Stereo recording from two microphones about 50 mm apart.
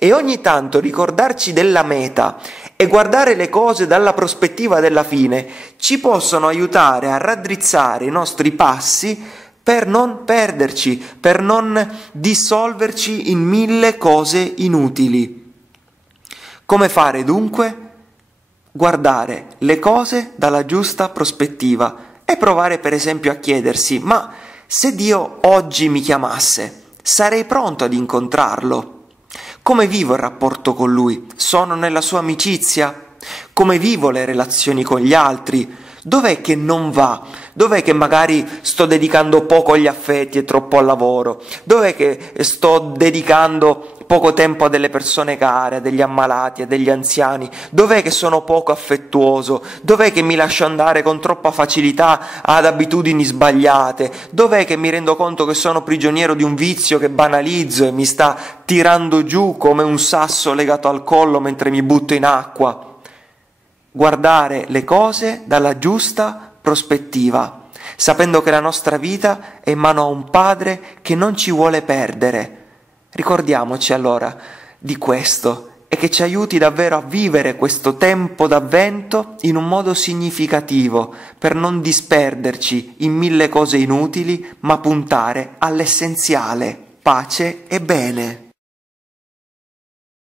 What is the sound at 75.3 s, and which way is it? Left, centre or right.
A woman's voice, centre.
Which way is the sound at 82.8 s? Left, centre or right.
Centre.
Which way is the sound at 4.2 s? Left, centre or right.
Centre.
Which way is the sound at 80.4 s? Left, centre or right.
Right.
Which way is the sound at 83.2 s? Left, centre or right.
Centre.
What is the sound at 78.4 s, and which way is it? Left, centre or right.
A man's voice, right.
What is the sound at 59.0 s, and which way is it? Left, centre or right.
Speech, right.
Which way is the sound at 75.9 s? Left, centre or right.
Centre.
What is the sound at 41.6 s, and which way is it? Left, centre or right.
A man's voice, centre.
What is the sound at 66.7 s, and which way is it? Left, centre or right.
A man's voice, centre.